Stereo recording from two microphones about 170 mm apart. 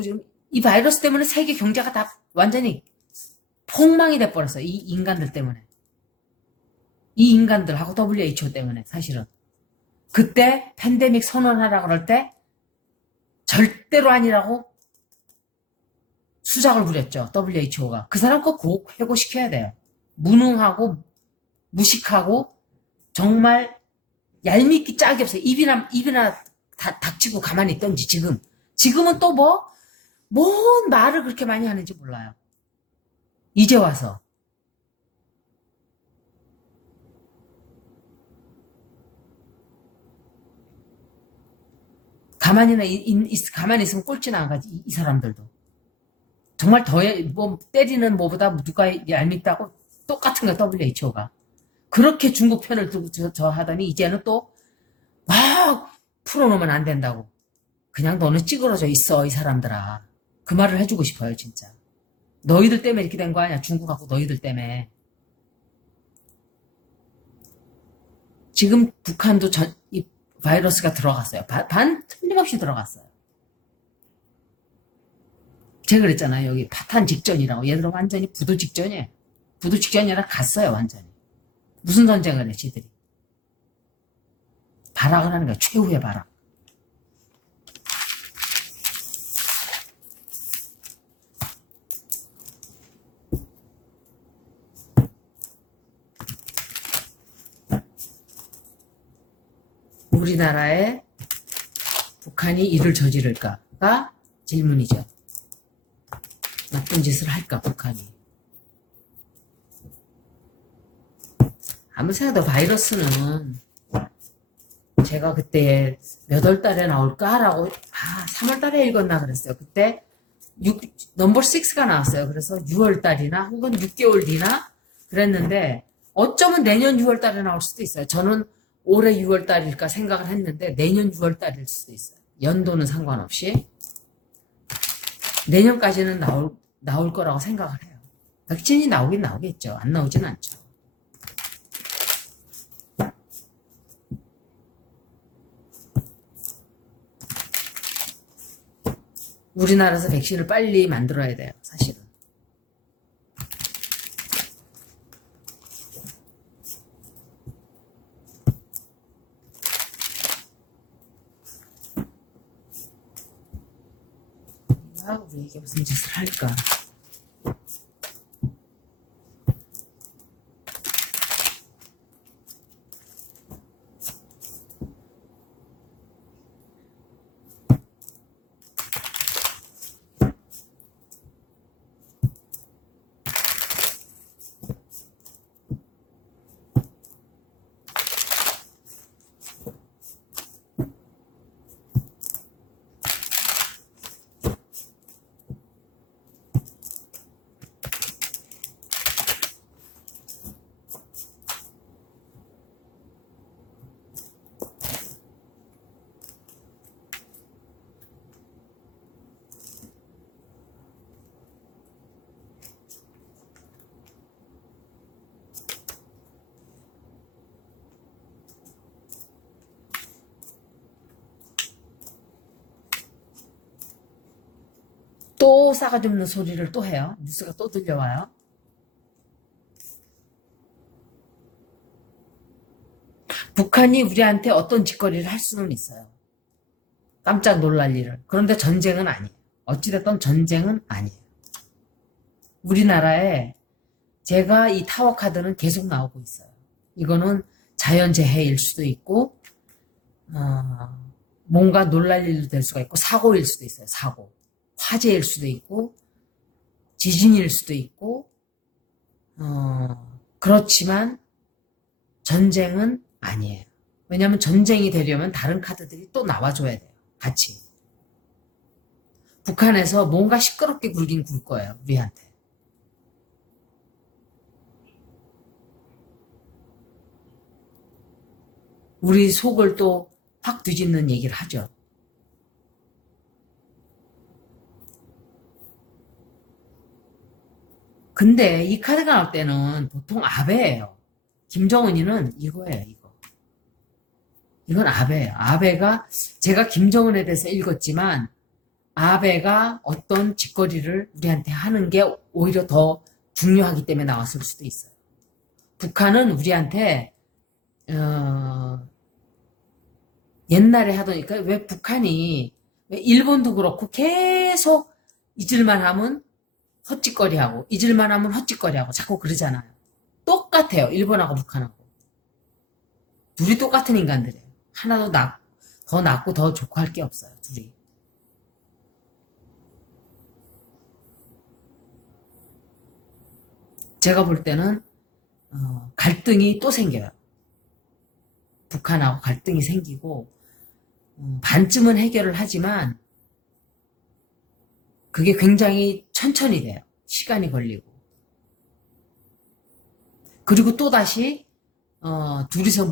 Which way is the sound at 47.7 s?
60° left (ahead or behind).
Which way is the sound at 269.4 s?
75° left (ahead or behind).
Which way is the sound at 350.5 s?
65° left (ahead or behind).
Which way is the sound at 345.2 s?
65° left (ahead or behind).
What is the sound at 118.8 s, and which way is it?
A man's voice, 80° left.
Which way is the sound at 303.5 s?
65° left (ahead or behind).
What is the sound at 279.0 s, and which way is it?
Speech, 70° left (ahead or behind).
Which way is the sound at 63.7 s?
65° left (ahead or behind).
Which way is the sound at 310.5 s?
70° left (ahead or behind).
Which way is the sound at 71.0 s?
60° left (ahead or behind).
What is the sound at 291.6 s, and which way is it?
Speech, 70° left (ahead or behind).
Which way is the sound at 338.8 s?
65° left (ahead or behind).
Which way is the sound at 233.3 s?
60° left (ahead or behind).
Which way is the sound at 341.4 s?
65° left (ahead or behind).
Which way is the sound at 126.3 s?
70° left (ahead or behind).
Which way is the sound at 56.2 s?
65° left (ahead or behind).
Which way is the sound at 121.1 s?
80° left.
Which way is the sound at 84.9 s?
60° left (ahead or behind).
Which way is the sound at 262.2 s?
60° left (ahead or behind).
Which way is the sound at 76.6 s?
55° left (ahead or behind).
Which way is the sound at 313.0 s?
70° left (ahead or behind).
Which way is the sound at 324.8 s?
70° left (ahead or behind).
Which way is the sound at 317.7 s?
85° left.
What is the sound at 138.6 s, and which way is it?
A woman's voice, 75° left (ahead or behind).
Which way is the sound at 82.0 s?
55° left (ahead or behind).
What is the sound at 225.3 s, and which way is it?
A woman's voice, 60° left (ahead or behind).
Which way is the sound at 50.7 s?
60° left (ahead or behind).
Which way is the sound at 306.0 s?
65° left (ahead or behind).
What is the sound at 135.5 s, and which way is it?
A woman's voice, 75° left (ahead or behind).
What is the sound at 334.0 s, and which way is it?
Speech, 65° left (ahead or behind).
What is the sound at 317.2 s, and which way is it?
Speech, 70° left (ahead or behind).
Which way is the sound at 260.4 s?
60° left (ahead or behind).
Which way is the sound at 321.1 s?
75° left (ahead or behind).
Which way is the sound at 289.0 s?
70° left (ahead or behind).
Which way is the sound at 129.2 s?
90° left.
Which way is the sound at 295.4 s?
70° left (ahead or behind).